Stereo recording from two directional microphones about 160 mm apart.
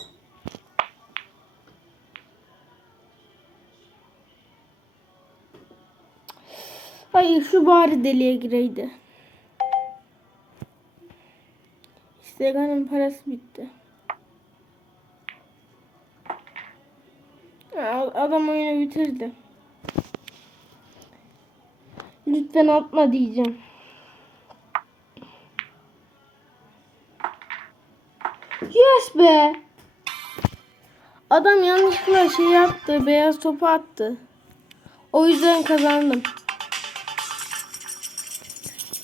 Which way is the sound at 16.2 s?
45° right (ahead or behind).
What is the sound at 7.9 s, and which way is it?
Speech, 10° right (ahead or behind).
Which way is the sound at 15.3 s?
40° right (ahead or behind).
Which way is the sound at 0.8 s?
45° right (ahead or behind).